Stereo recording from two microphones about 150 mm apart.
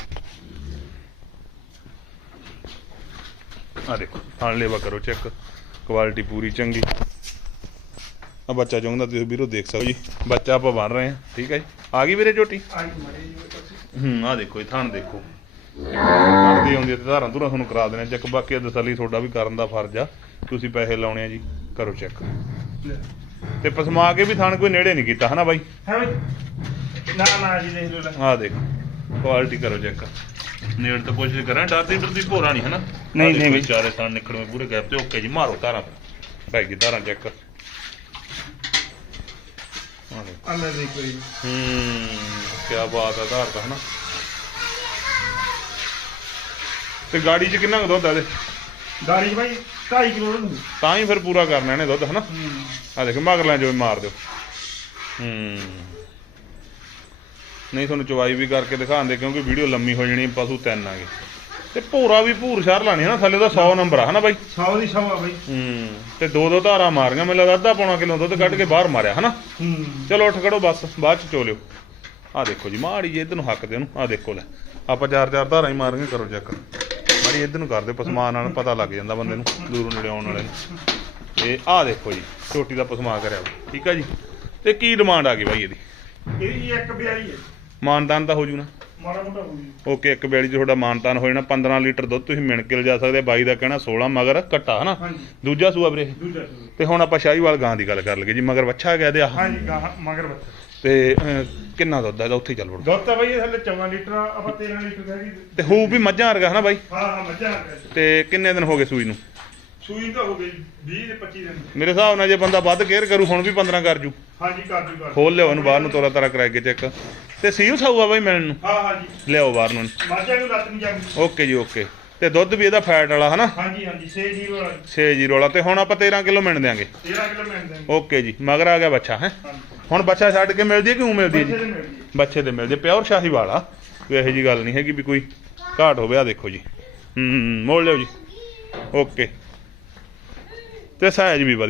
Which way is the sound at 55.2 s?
10° right (ahead or behind).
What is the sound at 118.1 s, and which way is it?
A man's voice, 15° right (ahead or behind).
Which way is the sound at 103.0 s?
90° right.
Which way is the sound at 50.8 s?
5° right (ahead or behind).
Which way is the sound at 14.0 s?
5° right (ahead or behind).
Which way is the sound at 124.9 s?
20° right (ahead or behind).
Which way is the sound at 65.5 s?
5° right (ahead or behind).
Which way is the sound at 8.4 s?
20° left (ahead or behind).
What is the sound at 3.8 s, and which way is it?
Speech, 5° right (ahead or behind).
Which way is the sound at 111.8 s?
15° right (ahead or behind).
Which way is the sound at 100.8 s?
15° right (ahead or behind).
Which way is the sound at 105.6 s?
15° right (ahead or behind).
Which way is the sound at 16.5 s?
5° right (ahead or behind).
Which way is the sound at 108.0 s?
15° right (ahead or behind).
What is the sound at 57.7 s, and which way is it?
A man's voice, 10° right (ahead or behind).